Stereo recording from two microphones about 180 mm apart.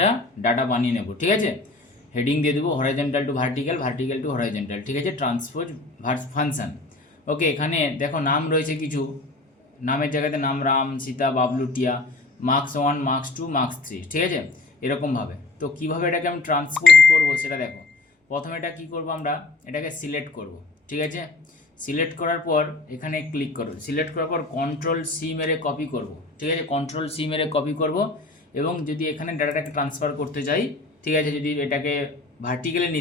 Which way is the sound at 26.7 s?
35° left (ahead or behind).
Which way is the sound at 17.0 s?
60° left (ahead or behind).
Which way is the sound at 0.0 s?
45° left (ahead or behind).